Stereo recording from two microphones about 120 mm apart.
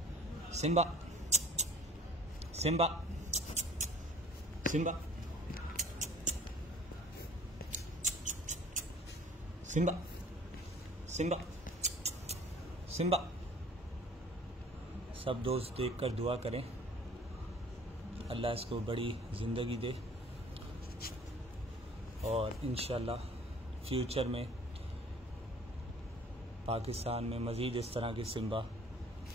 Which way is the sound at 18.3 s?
50° right (ahead or behind).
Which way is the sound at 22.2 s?
60° right (ahead or behind).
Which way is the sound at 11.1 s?
70° right (ahead or behind).